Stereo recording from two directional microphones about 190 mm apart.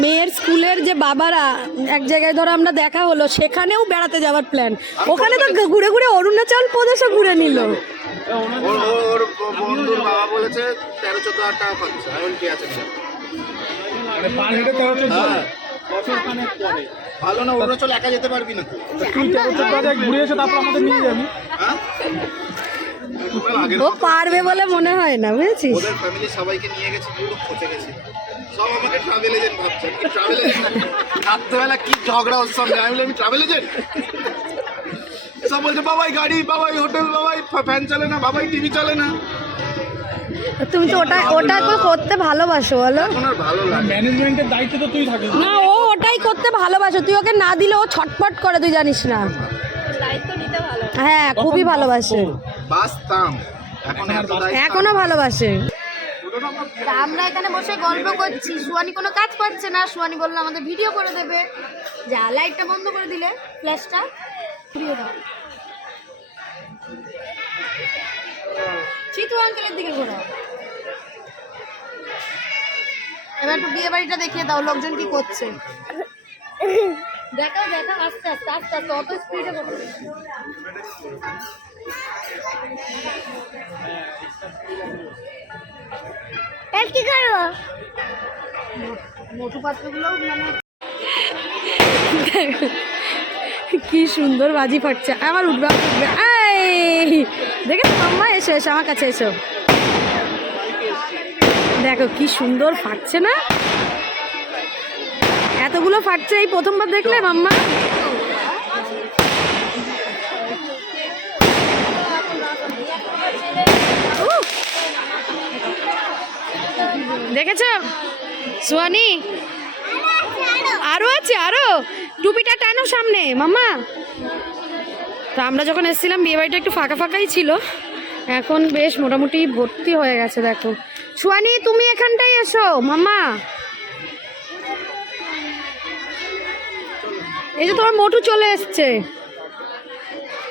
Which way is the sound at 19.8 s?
5° right (ahead or behind).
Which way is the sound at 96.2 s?
5° right (ahead or behind).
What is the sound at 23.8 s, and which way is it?
A woman's voice, 10° right (ahead or behind).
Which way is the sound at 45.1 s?
30° right (ahead or behind).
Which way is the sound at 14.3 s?
55° right (ahead or behind).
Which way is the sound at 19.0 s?
55° left (ahead or behind).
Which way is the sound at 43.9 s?
50° right (ahead or behind).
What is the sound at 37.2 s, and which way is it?
A man's voice, centre (ahead or behind).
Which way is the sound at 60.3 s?
25° right (ahead or behind).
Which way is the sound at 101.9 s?
10° right (ahead or behind).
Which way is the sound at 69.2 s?
35° right (ahead or behind).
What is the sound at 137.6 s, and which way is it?
A woman's voice, 10° right (ahead or behind).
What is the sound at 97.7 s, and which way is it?
A woman's voice, 10° right (ahead or behind).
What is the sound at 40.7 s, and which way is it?
Speech, 15° right (ahead or behind).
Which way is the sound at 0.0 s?
25° right (ahead or behind).